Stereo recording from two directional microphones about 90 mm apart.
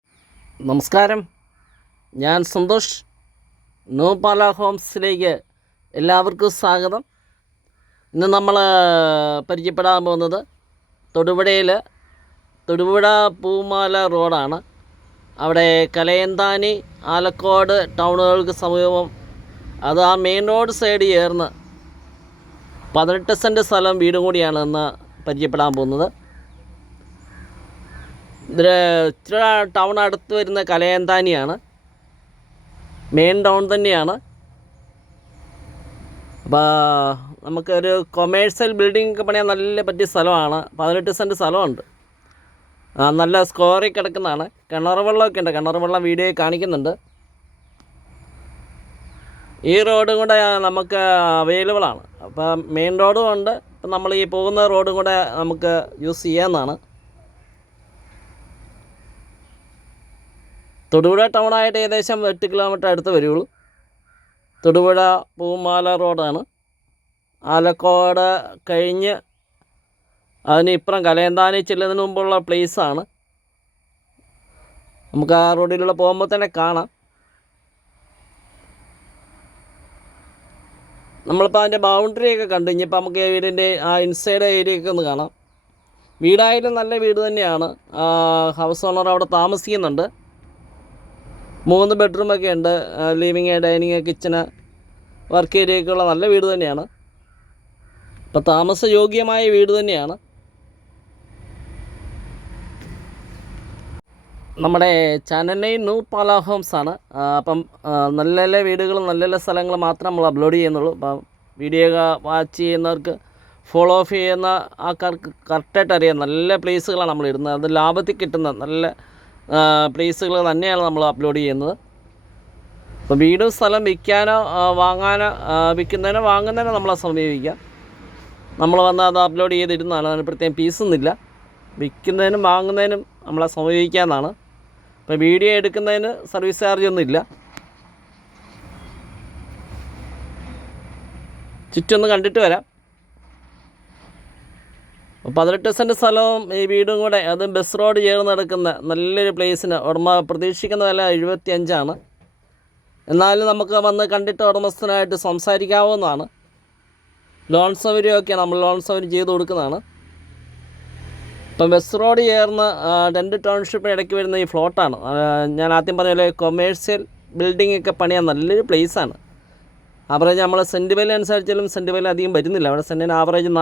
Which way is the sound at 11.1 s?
15° left (ahead or behind).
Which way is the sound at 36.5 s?
35° left (ahead or behind).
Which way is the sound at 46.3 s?
45° left (ahead or behind).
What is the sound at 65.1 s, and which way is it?
Speech, 35° left (ahead or behind).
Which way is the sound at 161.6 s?
55° left (ahead or behind).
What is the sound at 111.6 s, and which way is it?
Speech, 10° right (ahead or behind).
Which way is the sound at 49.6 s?
Centre (ahead or behind).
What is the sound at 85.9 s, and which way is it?
Speech, 70° left (ahead or behind).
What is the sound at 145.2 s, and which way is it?
Speech, 5° left (ahead or behind).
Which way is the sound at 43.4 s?
20° left (ahead or behind).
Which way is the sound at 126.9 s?
10° left (ahead or behind).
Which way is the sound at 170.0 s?
40° left (ahead or behind).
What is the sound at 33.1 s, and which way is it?
Speech, 25° left (ahead or behind).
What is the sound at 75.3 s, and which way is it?
Speech, 45° left (ahead or behind).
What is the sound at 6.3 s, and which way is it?
Speech, 50° right (ahead or behind).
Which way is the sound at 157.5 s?
75° left (ahead or behind).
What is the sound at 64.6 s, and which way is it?
Speech, 45° left (ahead or behind).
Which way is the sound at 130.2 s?
15° left (ahead or behind).